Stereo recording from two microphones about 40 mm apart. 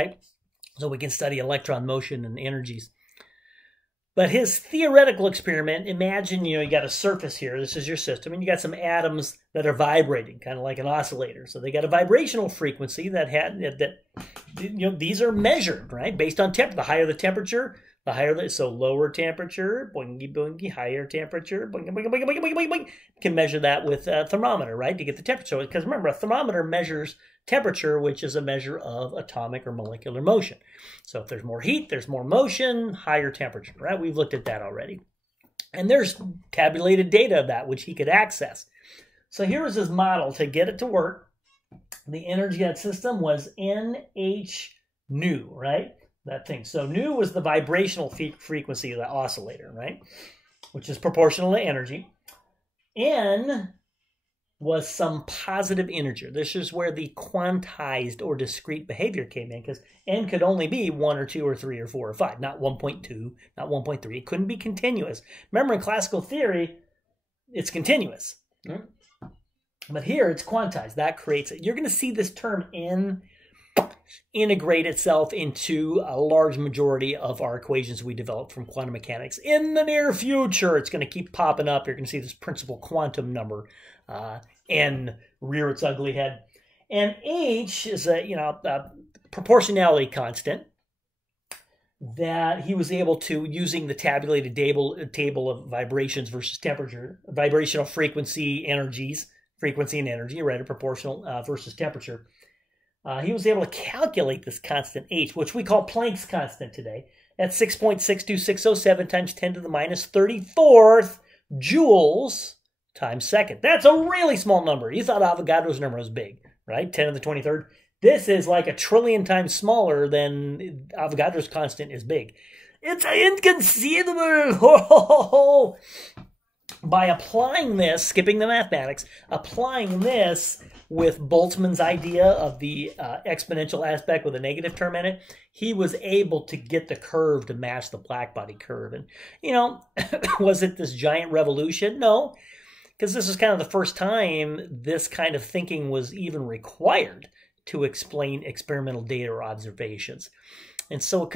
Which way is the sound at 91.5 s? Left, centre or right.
Centre.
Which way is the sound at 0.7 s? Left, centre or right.
Right.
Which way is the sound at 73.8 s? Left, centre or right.
Right.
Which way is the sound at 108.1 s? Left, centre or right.
Right.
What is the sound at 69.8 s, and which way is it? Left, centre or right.
Speech, centre.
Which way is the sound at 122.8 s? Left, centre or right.
Centre.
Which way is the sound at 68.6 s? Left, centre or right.
Centre.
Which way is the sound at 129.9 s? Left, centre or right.
Right.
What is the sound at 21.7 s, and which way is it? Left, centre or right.
Speech, centre.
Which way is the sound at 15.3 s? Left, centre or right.
Centre.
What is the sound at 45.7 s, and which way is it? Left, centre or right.
Speech, centre.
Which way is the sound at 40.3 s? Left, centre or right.
Right.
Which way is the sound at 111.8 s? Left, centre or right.
Right.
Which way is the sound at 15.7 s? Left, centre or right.
Right.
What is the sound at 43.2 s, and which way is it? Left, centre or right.
Speech, centre.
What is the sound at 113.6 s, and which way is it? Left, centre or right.
Speech, centre.